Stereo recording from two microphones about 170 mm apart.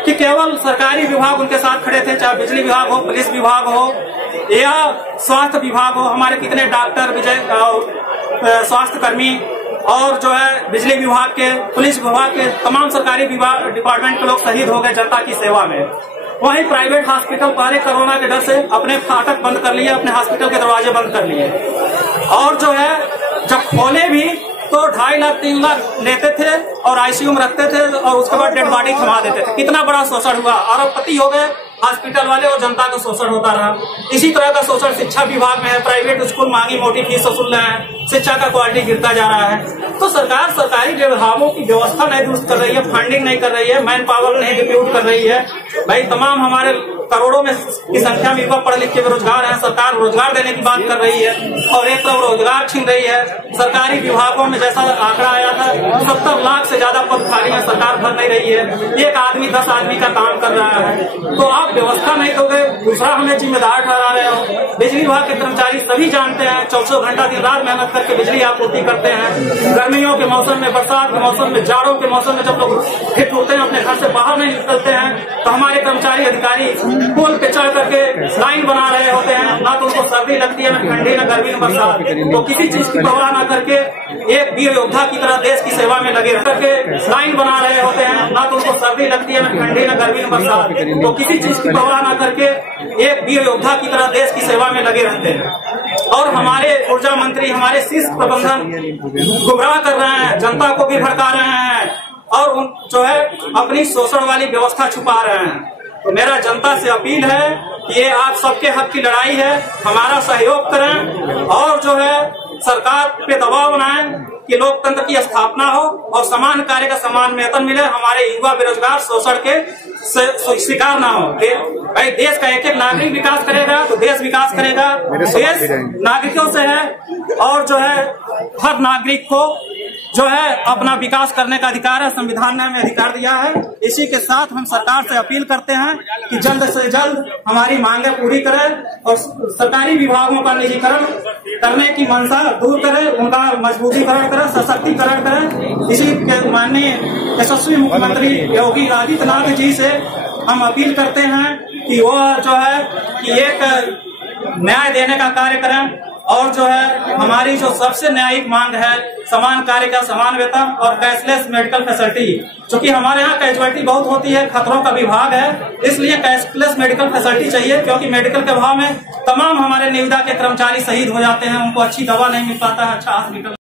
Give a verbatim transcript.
कि केवल सरकारी विभाग उनके साथ खड़े थे, चाहे बिजली विभाग हो, पुलिस विभाग हो या स्वास्थ्य विभाग हो। हमारे कितने डॉक्टर, विजय स्वास्थ्य कर्मी और जो है बिजली विभाग के, पुलिस विभाग के तमाम सरकारी विभाग डिपार्टमेंट के लोग शहीद हो गए जनता की सेवा में। वहीं प्राइवेट हॉस्पिटल पहले कोरोना के डर से अपने फाटक बंद कर लिए, अपने हॉस्पिटल के दरवाजे बंद कर लिए और जो है जब खोले भी तो ढाई लाख तीन लाख लेते थे और आईसीयू में रखते थे और उसके बाद डेड बॉडी थमा देते थे। कितना बड़ा शोषण हुआ, अरबपति हो गए हॉस्पिटल वाले और जनता का शोषण होता रहा। इसी तरह का शोषण शिक्षा विभाग में है। प्राइवेट स्कूल मांगी मोटी फीस वसूल रहे हैं, शिक्षा का क्वालिटी गिरता जा रहा है। तो सरकार सरकारी विभागों की व्यवस्था नहीं दुरुस्त कर रही है, फंडिंग नहीं कर रही है, मैन पावर नहीं डिप्यूट कर रही है। भाई तमाम हमारे करोड़ों में की संख्या में युवा पढ़ लिख के बेरोजगार है। सरकार रोजगार देने की बात कर रही है और एक तरफ रोजगार छीन रही है। सरकारी विभागों में जैसा आंकड़ा आया था सत्तर लाख से ज्यादा पद खाली है, सरकार भर नहीं रही है। एक आदमी दस आदमी का काम कर रहा है। तो आप व्यवस्था नहीं दोगे, दूसरा हमें जिम्मेदार ठहरा रहे हो। बिजली विभाग के कर्मचारी सभी जानते हैं, चौबीसों घंटा दिन रात मेहनत करके बिजली आपूर्ति करते हैं। गर्मियों के मौसम में, बरसात के मौसम में, जाड़ों के मौसम में जब लोग फिट होते हैं, अपने घर से बाहर नहीं निकलते हैं, तो हमारे कर्मचारी अधिकारी पोल पे चढ़ करके लाइन बना रहे होते हैं। ना तो उनको सर्दी लगती है, न ठंडी, न गर्मी, न बरसात। तो किसी चीज की परवाह न करके एक वीर योद्धा की तरह देश की सेवा में लगे करके लाइन बना रहे होते हैं। ना तो उनको सर्दी लगती है, न ठंडी, न गर्मी, न बरसात। तो किसी चीज की परवाह न करके एक वीर योद्धा की तरह देश की सेवा में लगे रहते हैं। और हमारे ऊर्जा मंत्री, हमारे शीर्ष प्रबंधन गुमराह कर रहे हैं, जनता को भी भड़का रहे हैं और जो है अपनी शोषण वाली व्यवस्था छुपा रहे हैं। तो मेरा जनता से अपील है कि ये आप सबके हक की लड़ाई है, हमारा सहयोग करें और जो है सरकार पे दबाव बनाएं कि लोकतंत्र की स्थापना हो और समान कार्य का समान वेतन मिले। हमारे युवा बेरोजगार शोषण के शिकार ना हो। भाई देश का एक एक नागरिक विकास करेगा तो देश विकास करेगा। देश नागरिकों से है और जो है हर नागरिक को जो है अपना विकास करने का अधिकार है, संविधान ने हमें अधिकार दिया है। इसी के साथ हम सरकार से अपील करते हैं कि जल्द से जल्द हमारी मांगे पूरी करें और सरकारी विभागों का निजीकरण करने की मंशा दूर करें, उनका मजबूतीकरण करें, सशक्तिकरण करें। इसी के माननीय यशस्वी मुख्यमंत्री योगी आदित्यनाथ जी से हम अपील करते हैं कि वो जो है कि एक न्याय देने का कार्य करें और जो है हमारी जो सबसे न्यायिक मांग है समान कार्य का समान वेतन और कैशलेस मेडिकल फैसिलिटी। क्योंकि हमारे यहाँ कैजुअलिटी बहुत होती है, खतरों का विभाग है, इसलिए कैशलेस मेडिकल फैसिलिटी चाहिए। क्योंकि मेडिकल के अभाव में तमाम हमारे निविदा के कर्मचारी शहीद हो जाते हैं, उनको अच्छी दवा नहीं मिल पाता है, अच्छा हॉस्पिटल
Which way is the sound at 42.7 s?
5° left (ahead or behind).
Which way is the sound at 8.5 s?
Centre (ahead or behind).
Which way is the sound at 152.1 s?
10° right (ahead or behind).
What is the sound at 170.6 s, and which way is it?
Speech, centre (ahead or behind).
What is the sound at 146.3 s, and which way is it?
Speech, 20° right (ahead or behind).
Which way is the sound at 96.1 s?
Centre (ahead or behind).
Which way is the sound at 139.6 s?
25° right (ahead or behind).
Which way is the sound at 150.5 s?
20° right (ahead or behind).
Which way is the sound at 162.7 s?
Centre (ahead or behind).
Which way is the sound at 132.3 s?
20° right (ahead or behind).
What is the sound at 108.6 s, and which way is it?
Speech, 5° right (ahead or behind).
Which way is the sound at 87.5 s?
10° right (ahead or behind).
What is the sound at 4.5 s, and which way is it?
A man's voice, centre (ahead or behind).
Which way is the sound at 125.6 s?
10° left (ahead or behind).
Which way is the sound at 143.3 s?
20° right (ahead or behind).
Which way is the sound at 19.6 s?
Centre (ahead or behind).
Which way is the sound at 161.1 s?
Centre (ahead or behind).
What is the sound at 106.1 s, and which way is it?
Speech, centre (ahead or behind).